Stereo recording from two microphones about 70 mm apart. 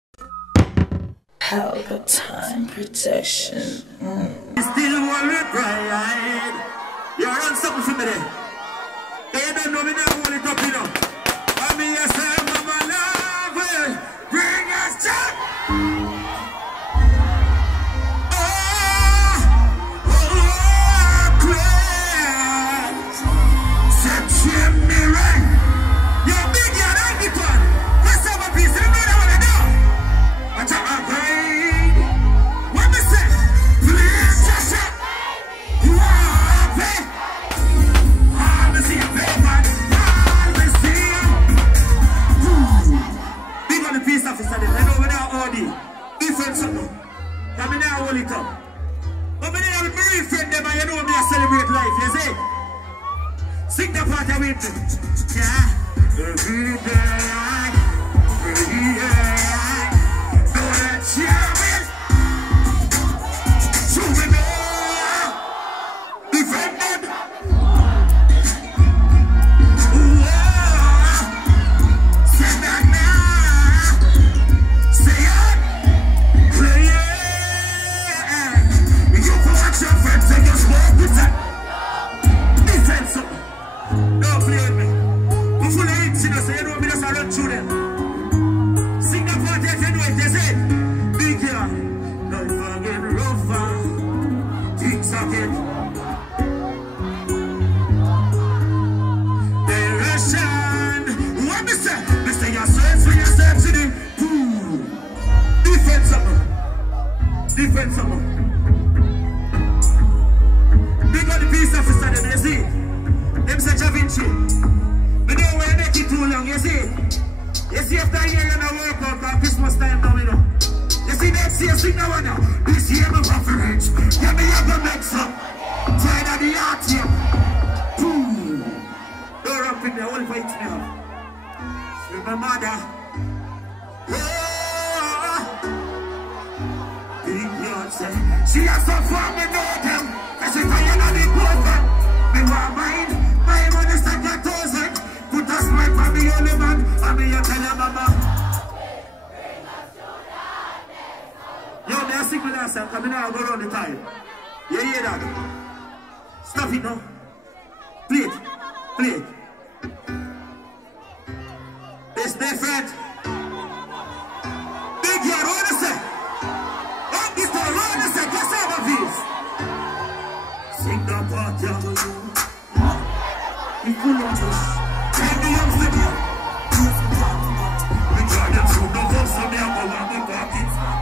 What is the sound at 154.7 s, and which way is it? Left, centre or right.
Speech, centre.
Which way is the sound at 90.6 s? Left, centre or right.
Centre.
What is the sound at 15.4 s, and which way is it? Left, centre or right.
Music, right.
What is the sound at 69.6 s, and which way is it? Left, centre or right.
Music, centre.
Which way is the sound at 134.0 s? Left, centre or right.
Centre.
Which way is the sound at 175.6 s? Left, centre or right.
Right.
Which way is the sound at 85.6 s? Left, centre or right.
Centre.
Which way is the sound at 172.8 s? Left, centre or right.
Right.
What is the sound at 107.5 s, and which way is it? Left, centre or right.
Music, right.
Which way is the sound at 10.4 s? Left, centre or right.
Centre.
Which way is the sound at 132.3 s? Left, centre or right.
Centre.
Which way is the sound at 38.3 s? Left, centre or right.
Centre.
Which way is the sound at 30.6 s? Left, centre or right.
Centre.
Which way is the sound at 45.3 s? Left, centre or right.
Centre.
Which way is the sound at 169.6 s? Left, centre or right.
Right.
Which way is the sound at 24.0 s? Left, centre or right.
Centre.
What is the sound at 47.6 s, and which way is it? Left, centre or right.
Music, centre.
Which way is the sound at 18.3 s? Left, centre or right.
Centre.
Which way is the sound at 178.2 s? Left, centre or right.
Centre.